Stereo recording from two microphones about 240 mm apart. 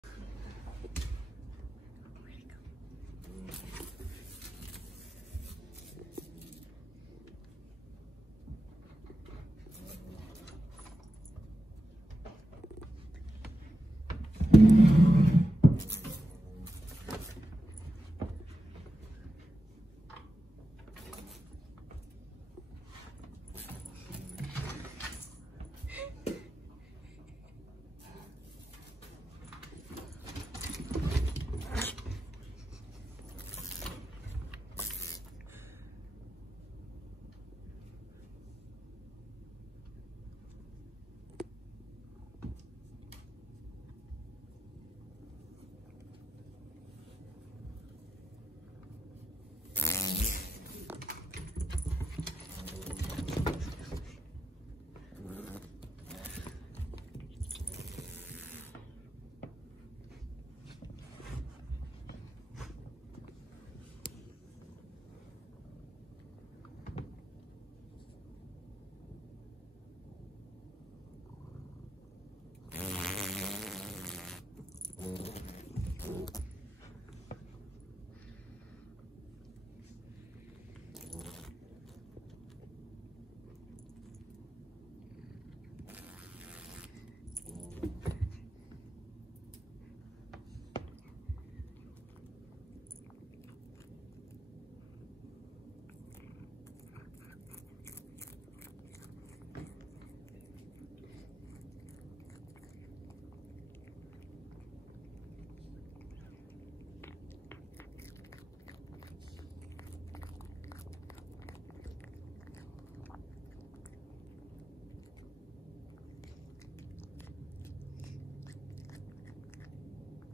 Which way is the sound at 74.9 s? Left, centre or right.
Left.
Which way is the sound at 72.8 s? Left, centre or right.
Centre.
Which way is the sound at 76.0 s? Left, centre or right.
Centre.